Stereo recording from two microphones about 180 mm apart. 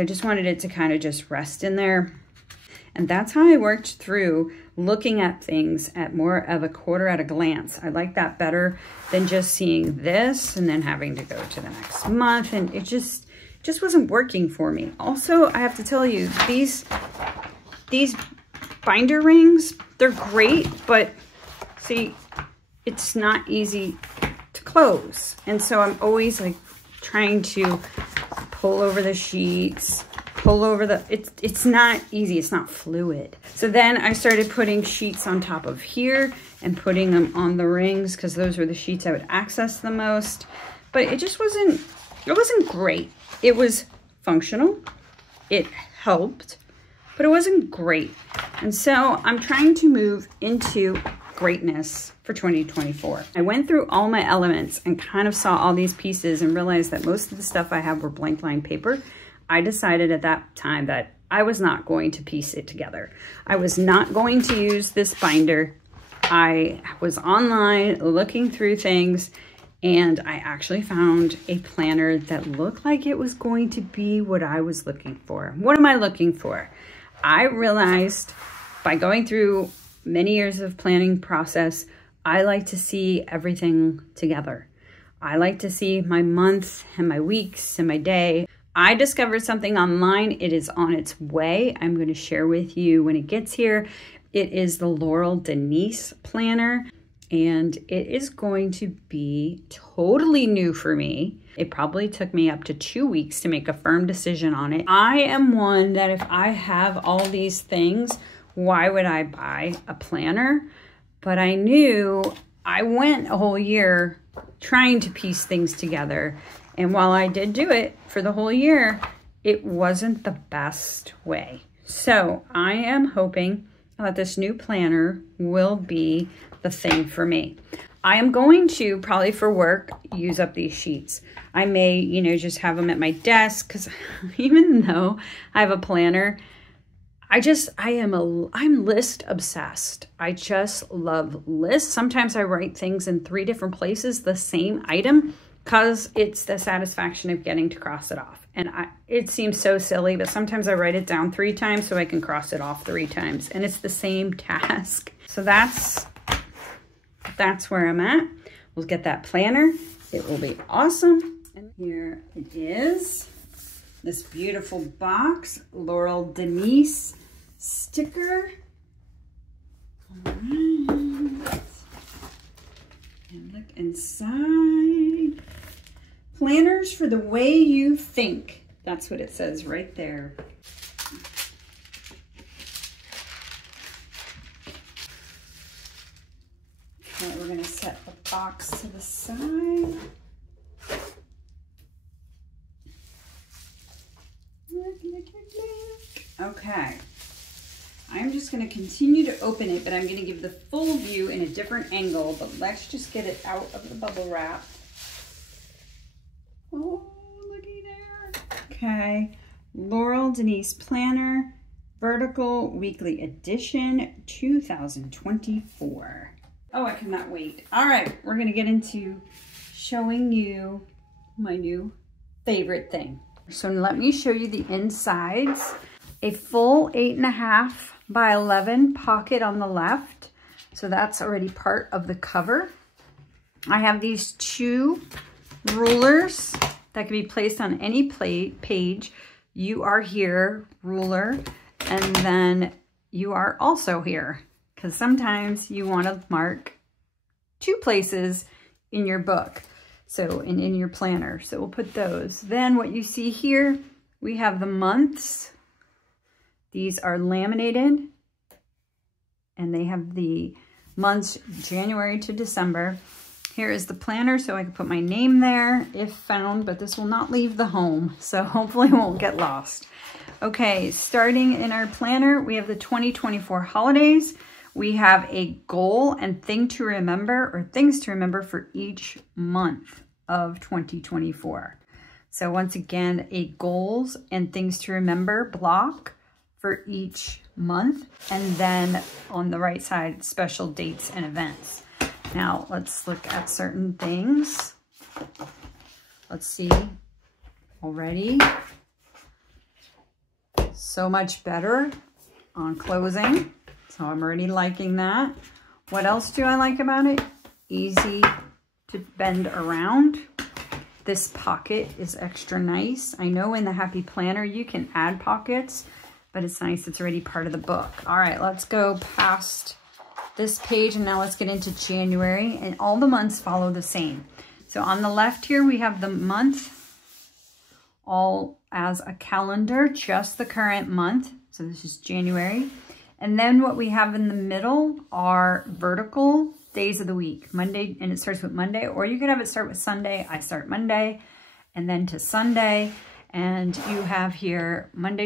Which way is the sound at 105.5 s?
20° left (ahead or behind).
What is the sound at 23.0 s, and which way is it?
A woman's voice, 5° right (ahead or behind).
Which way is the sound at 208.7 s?
35° left (ahead or behind).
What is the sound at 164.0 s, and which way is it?
A woman's voice, 30° left (ahead or behind).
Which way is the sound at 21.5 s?
5° left (ahead or behind).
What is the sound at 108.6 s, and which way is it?
Speech, 5° left (ahead or behind).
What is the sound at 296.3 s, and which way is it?
Speech, 20° left (ahead or behind).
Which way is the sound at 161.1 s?
20° left (ahead or behind).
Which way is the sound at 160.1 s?
25° left (ahead or behind).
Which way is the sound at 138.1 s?
Centre (ahead or behind).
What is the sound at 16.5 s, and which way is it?
Speech, centre (ahead or behind).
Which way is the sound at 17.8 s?
5° left (ahead or behind).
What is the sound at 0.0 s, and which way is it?
Speech, 5° right (ahead or behind).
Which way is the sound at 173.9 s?
35° left (ahead or behind).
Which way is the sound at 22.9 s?
Centre (ahead or behind).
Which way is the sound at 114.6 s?
10° right (ahead or behind).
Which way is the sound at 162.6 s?
20° left (ahead or behind).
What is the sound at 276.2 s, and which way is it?
Speech, 5° left (ahead or behind).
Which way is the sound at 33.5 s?
10° left (ahead or behind).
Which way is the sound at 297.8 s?
20° left (ahead or behind).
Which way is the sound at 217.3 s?
30° left (ahead or behind).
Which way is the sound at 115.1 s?
5° right (ahead or behind).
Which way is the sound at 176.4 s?
35° left (ahead or behind).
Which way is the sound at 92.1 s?
Centre (ahead or behind).